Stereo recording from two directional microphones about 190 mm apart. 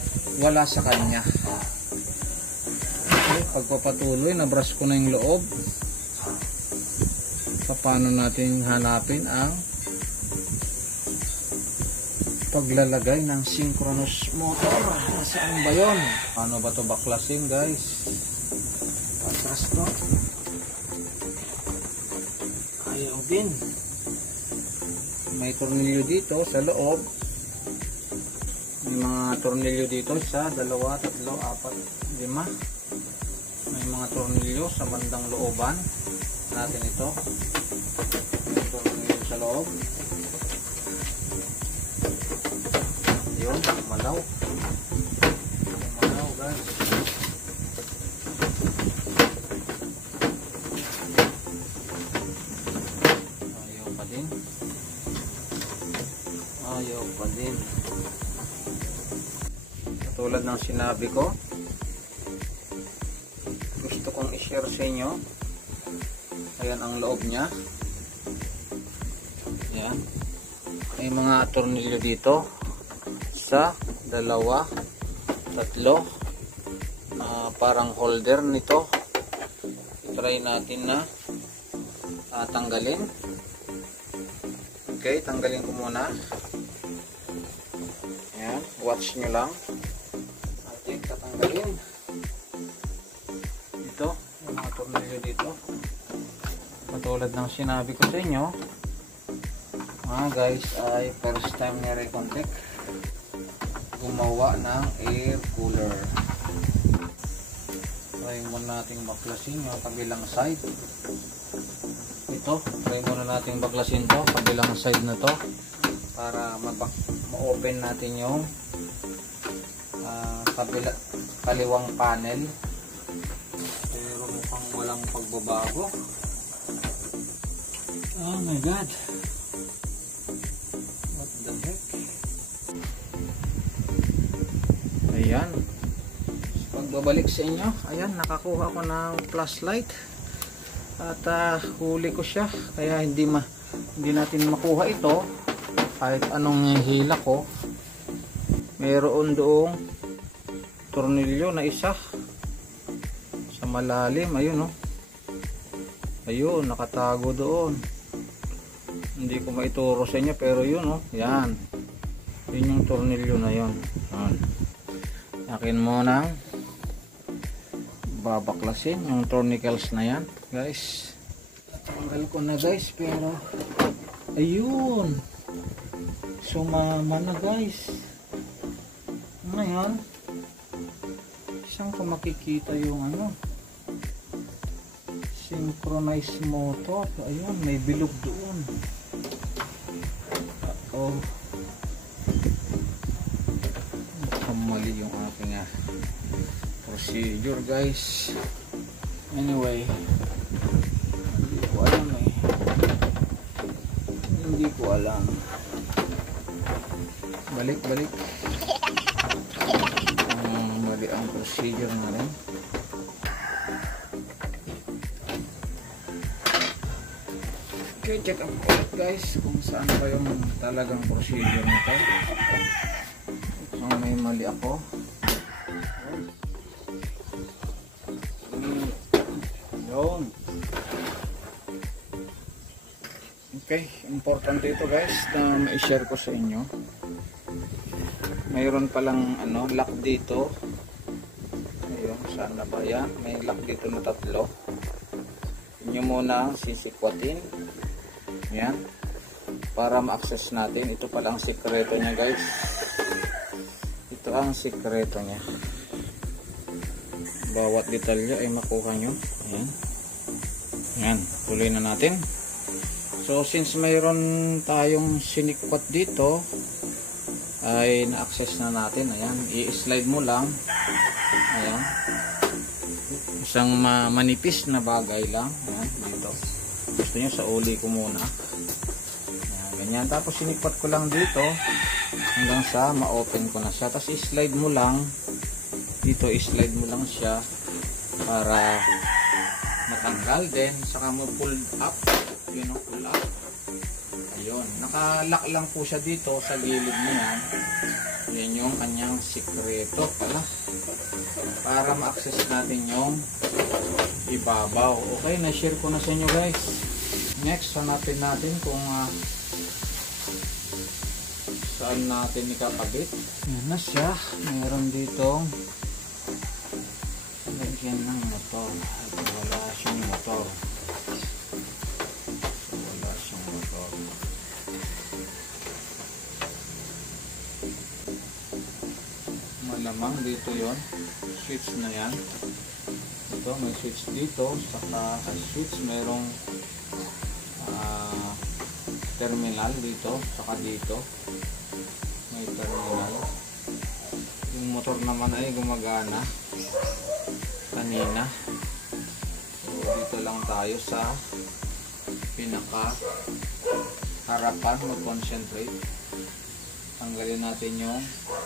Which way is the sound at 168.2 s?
10° right (ahead or behind).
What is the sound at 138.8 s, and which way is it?
Speech, centre (ahead or behind).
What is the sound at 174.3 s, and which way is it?
Speech, 50° right (ahead or behind).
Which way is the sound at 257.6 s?
45° left (ahead or behind).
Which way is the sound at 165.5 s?
5° right (ahead or behind).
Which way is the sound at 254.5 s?
15° right (ahead or behind).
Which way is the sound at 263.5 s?
35° left (ahead or behind).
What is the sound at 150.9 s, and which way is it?
Speech, 5° right (ahead or behind).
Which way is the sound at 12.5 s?
50° right (ahead or behind).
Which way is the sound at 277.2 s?
10° left (ahead or behind).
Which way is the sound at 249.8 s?
15° right (ahead or behind).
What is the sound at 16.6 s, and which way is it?
Speech, 35° right (ahead or behind).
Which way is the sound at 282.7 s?
20° left (ahead or behind).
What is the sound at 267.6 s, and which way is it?
Speech, 40° left (ahead or behind).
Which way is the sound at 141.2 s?
5° right (ahead or behind).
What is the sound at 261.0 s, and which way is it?
Speech, 35° left (ahead or behind).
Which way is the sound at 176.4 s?
45° right (ahead or behind).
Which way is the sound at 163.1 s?
10° right (ahead or behind).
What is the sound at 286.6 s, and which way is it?
Speech, 30° left (ahead or behind).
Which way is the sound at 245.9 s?
10° right (ahead or behind).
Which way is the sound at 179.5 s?
40° right (ahead or behind).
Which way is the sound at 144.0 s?
10° right (ahead or behind).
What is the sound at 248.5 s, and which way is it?
Speech, 15° right (ahead or behind).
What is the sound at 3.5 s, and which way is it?
Speech, 55° right (ahead or behind).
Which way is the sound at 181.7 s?
45° right (ahead or behind).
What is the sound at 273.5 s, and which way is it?
Speech, 55° left (ahead or behind).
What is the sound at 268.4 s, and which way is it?
Speech, 25° left (ahead or behind).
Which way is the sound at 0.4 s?
55° right (ahead or behind).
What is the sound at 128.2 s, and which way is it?
Speech, 35° right (ahead or behind).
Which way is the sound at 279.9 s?
15° left (ahead or behind).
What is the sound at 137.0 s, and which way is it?
Speech, 30° right (ahead or behind).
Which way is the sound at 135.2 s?
Centre (ahead or behind).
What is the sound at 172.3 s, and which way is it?
Speech, 45° right (ahead or behind).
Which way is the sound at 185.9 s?
35° right (ahead or behind).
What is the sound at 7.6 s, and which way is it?
Speech, 55° right (ahead or behind).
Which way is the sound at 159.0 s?
10° right (ahead or behind).